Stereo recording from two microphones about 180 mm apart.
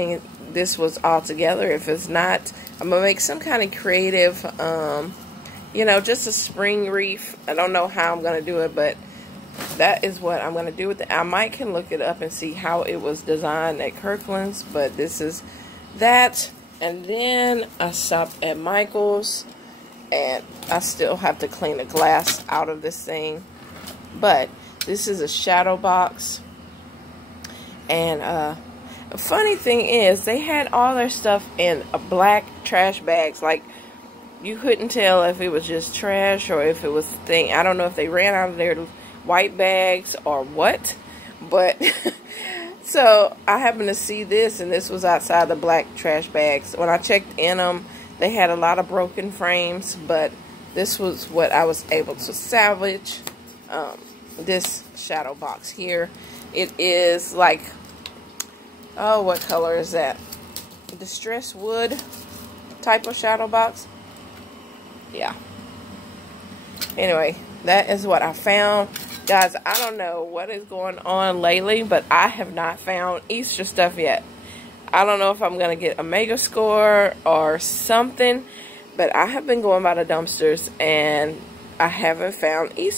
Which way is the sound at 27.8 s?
20° left (ahead or behind).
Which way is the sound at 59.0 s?
15° left (ahead or behind).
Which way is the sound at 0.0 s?
15° left (ahead or behind).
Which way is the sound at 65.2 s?
10° left (ahead or behind).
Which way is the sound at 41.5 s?
15° left (ahead or behind).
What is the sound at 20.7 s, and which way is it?
Speech, 20° left (ahead or behind).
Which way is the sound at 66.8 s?
10° left (ahead or behind).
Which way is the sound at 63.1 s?
20° left (ahead or behind).